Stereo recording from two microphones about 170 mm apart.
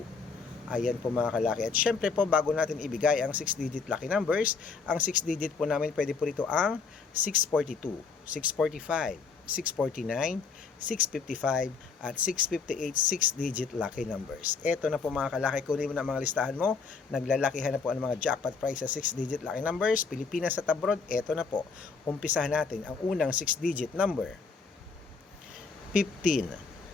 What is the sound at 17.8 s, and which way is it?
Speech, 5° left (ahead or behind).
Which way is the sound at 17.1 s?
Centre (ahead or behind).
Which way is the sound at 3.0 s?
5° right (ahead or behind).